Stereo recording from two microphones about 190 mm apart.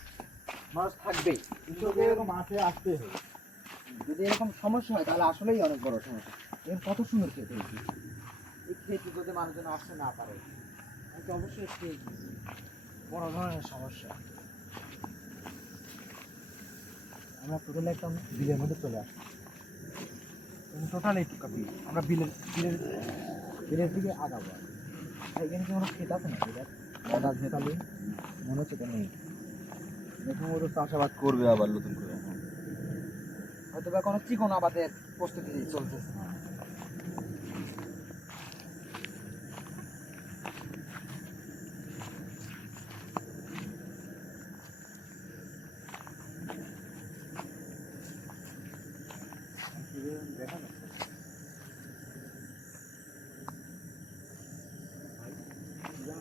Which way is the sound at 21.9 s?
10° left (ahead or behind).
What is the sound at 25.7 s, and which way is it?
Speech, centre (ahead or behind).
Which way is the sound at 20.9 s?
Centre (ahead or behind).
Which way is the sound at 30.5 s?
15° right (ahead or behind).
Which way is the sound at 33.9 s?
Centre (ahead or behind).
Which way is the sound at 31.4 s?
5° right (ahead or behind).